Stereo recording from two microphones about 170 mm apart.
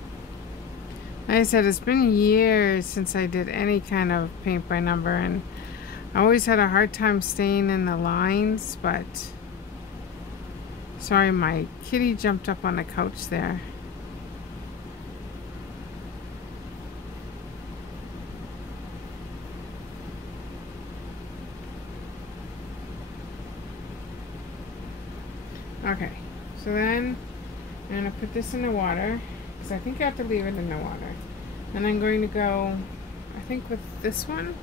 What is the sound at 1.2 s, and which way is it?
Speech, 60° left (ahead or behind).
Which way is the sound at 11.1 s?
65° left (ahead or behind).